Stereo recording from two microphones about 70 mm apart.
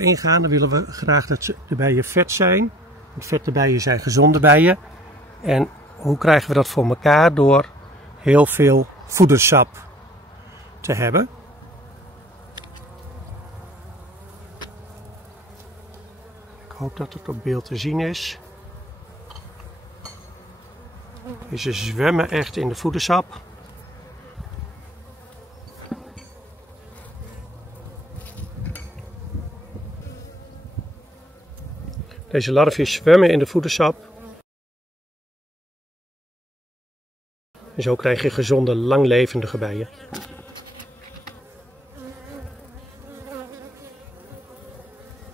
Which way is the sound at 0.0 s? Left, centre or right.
Right.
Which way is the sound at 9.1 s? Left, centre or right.
Right.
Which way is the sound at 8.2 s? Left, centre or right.
Centre.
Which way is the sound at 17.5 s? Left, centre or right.
Centre.